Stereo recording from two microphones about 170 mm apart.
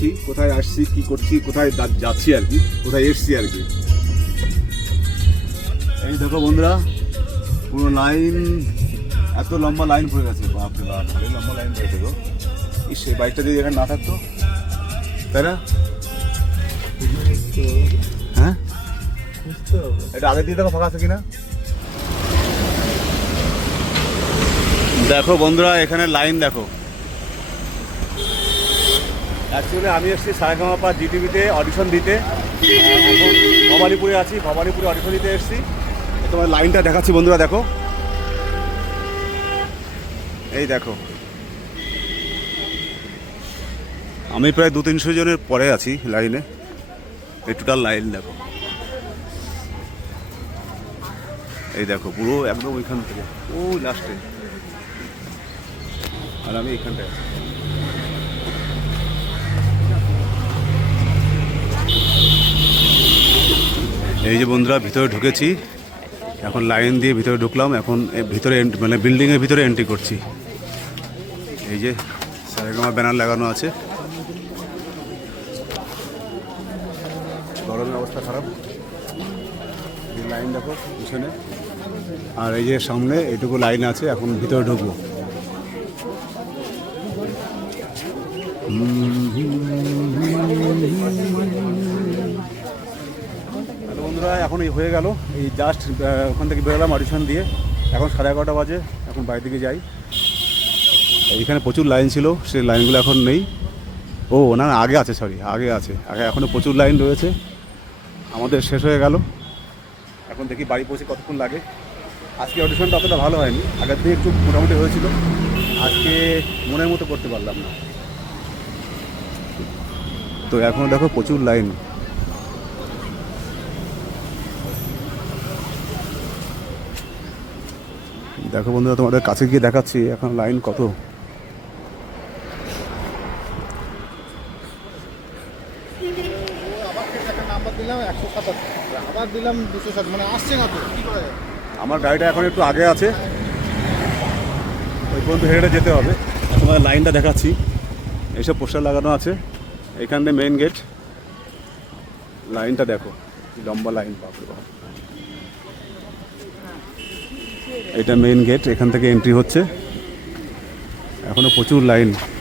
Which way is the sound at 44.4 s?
35° right (ahead or behind).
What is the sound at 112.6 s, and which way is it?
Speech, 10° right (ahead or behind).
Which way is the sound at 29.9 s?
10° right (ahead or behind).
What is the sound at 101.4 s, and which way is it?
Speech, 5° right (ahead or behind).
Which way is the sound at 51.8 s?
15° right (ahead or behind).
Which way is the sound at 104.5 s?
Centre (ahead or behind).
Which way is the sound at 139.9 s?
55° right (ahead or behind).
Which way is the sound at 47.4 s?
10° right (ahead or behind).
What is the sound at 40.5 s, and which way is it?
Speech, 20° right (ahead or behind).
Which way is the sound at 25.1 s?
10° right (ahead or behind).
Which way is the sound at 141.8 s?
10° right (ahead or behind).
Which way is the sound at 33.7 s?
10° right (ahead or behind).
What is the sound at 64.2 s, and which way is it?
Speech, 5° right (ahead or behind).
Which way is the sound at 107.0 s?
20° left (ahead or behind).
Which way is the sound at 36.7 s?
60° right (ahead or behind).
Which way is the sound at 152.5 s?
10° left (ahead or behind).